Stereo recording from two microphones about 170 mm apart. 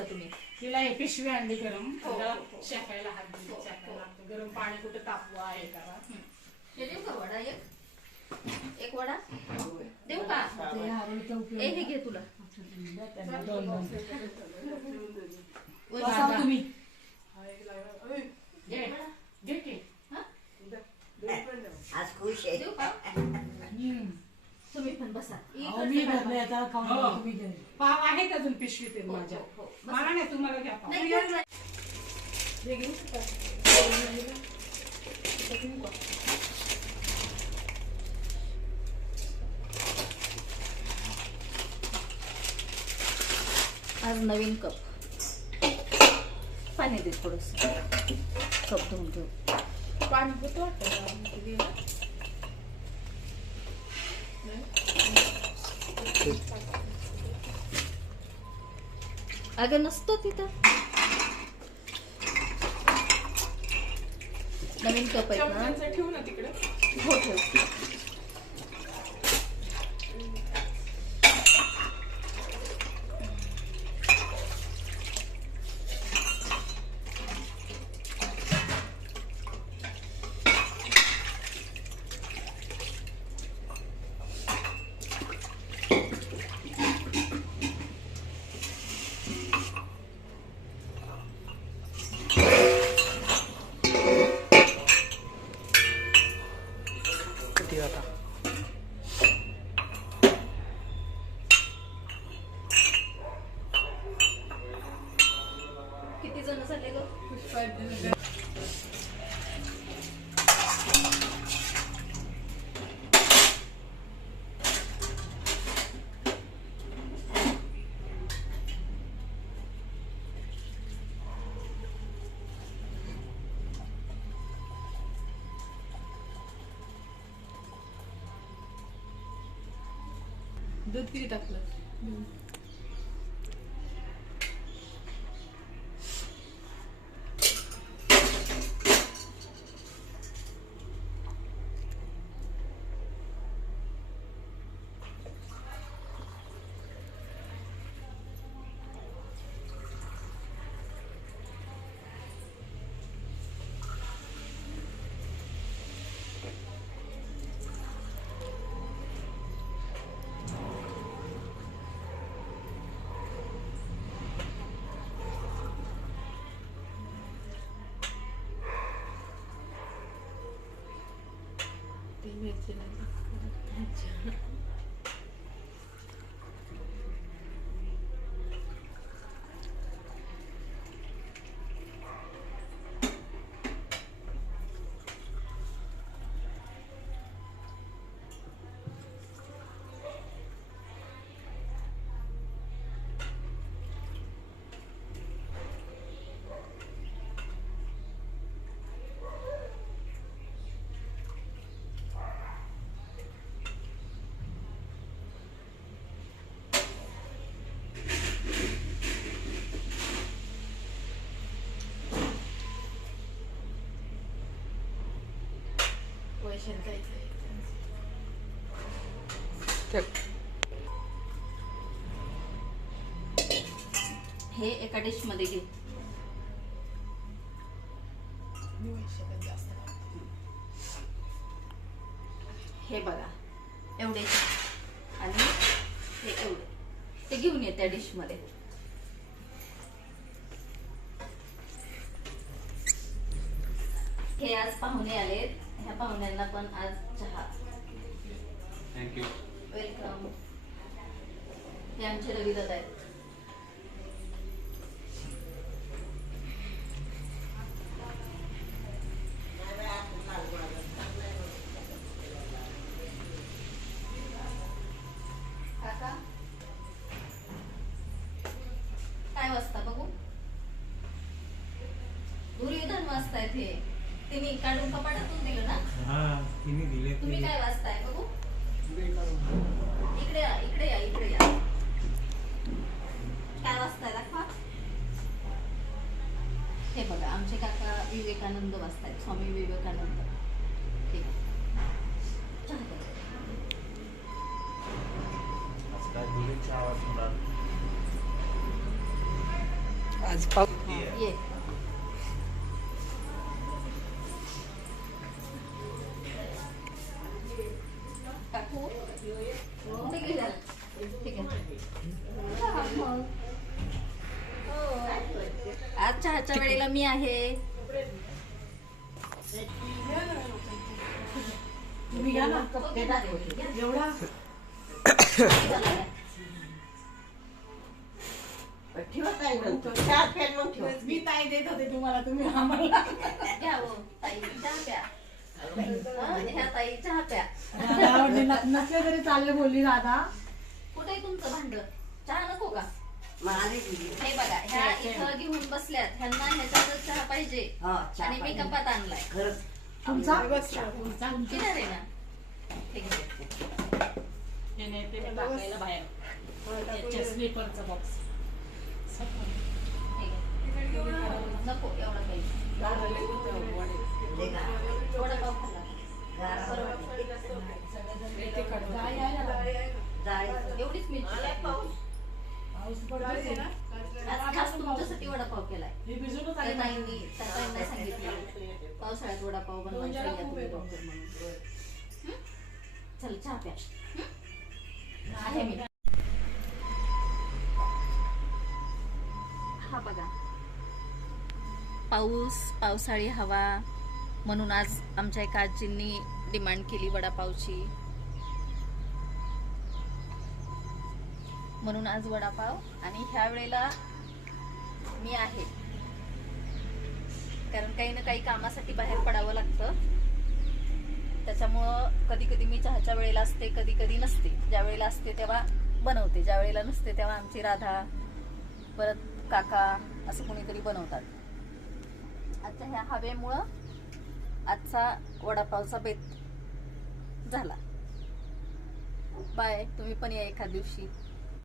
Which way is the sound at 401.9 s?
90° left.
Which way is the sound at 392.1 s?
90° left.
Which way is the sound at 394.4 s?
90° left.